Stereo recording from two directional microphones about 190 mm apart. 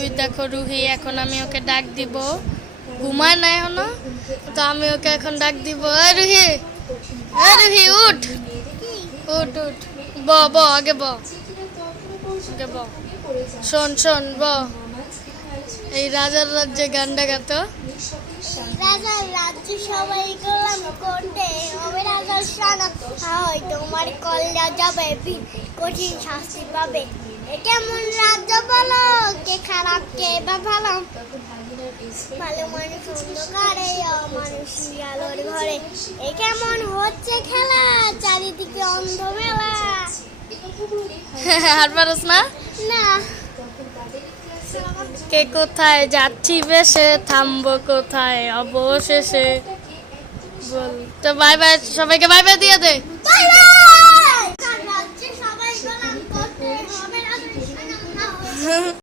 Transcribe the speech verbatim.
দেখো রুহি, এখন আমি ওকে ডাক দিব, ঘুমায় না এখনো, তো আমি ওকে এখন ডাক দিব। রুহি, রুহি উঠ উঠ উঠ, ব ব আগে ব আগে ব শোন শোন ব। এই রাজার রাজ্যে গানটা গাতো। রাজার রাজ্যে সবাই গোলাম করতে হবে, রাজার সানা হয় তোমার কল্যাণ যাবে, কঠিন শাস্তি পাবে। কেমন রাজ্য বলো, কে খারাপ কে বা ভালো, ভালো মানুষ অন্ধকারে অমানুষ আলোর ঘরে। এ কেমন হচ্ছে খেলা, চারিদিকে অন্ধ মেলা। আর পারস না? না। কে কোথায় যাচ্ছি বেশে, থামবো কোথায় অবশেষে। বল তো বাই বাই, সবাইকে বাই বাই দিয়ে দে।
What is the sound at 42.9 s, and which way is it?
A child's voice, 20° left (ahead or behind).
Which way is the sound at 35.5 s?
5° left (ahead or behind).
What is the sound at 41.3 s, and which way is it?
A woman's voice, centre (ahead or behind).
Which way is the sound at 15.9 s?
5° right (ahead or behind).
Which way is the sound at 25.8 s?
10° left (ahead or behind).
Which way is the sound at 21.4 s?
10° left (ahead or behind).